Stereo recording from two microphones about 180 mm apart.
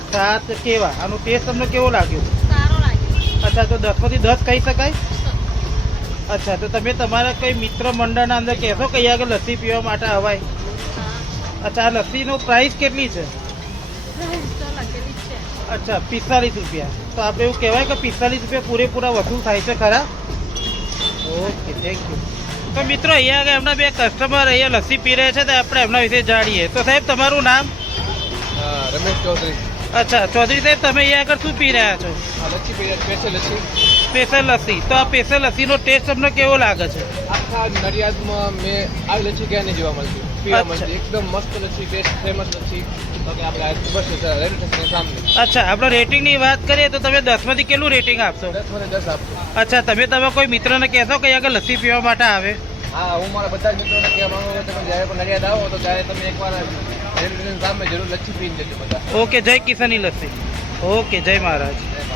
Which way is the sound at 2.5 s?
Centre (ahead or behind).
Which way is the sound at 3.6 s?
5° right (ahead or behind).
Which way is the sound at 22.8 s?
Centre (ahead or behind).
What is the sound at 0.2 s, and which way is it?
Speech, 5° right (ahead or behind).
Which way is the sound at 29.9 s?
Centre (ahead or behind).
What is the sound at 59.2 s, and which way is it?
Speech, 5° right (ahead or behind).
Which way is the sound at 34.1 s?
Centre (ahead or behind).